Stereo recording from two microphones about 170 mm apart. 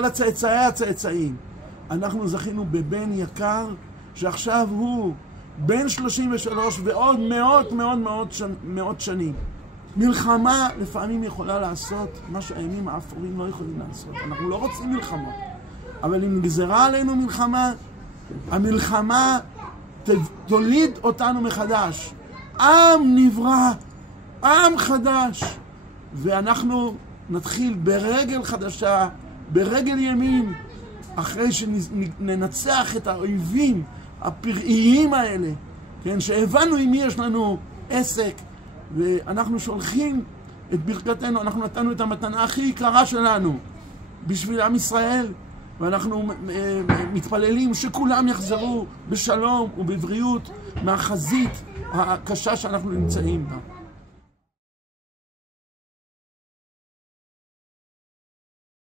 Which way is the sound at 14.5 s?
30° right (ahead or behind).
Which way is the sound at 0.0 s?
25° right (ahead or behind).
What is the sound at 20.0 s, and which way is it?
A man's voice, 25° right (ahead or behind).